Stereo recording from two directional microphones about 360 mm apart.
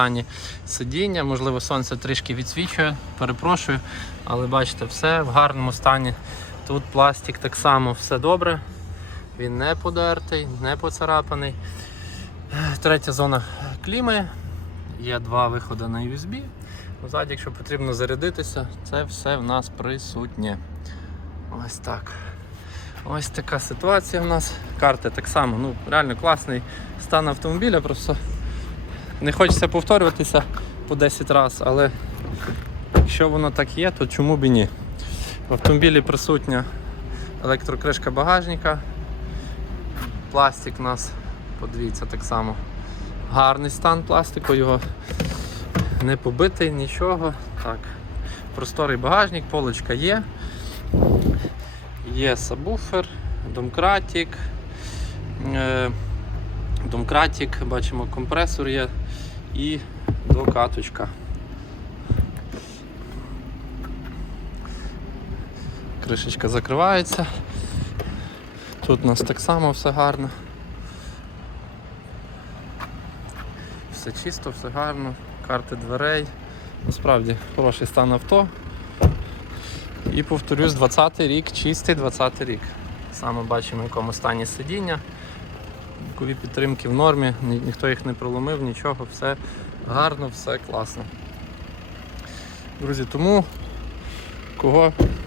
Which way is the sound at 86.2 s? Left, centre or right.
Centre.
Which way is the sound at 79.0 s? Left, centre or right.
Left.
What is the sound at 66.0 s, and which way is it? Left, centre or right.
Speech, centre.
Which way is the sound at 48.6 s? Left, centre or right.
Centre.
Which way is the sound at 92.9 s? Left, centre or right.
Centre.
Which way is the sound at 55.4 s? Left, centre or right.
Centre.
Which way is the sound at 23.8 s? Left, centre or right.
Centre.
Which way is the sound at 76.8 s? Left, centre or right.
Centre.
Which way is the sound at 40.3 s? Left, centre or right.
Centre.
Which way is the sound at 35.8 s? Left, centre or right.
Centre.